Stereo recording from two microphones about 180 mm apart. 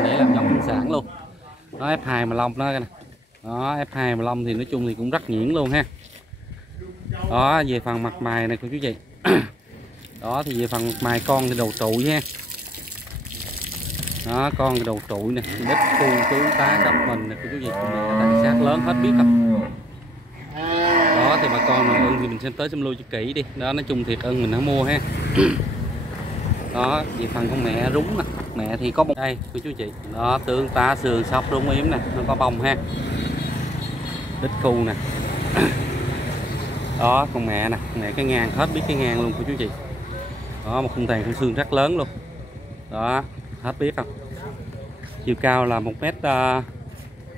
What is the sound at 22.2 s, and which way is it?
Speech, centre (ahead or behind).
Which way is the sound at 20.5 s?
40° right (ahead or behind).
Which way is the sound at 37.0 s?
10° right (ahead or behind).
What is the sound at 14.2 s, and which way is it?
Speech, centre (ahead or behind).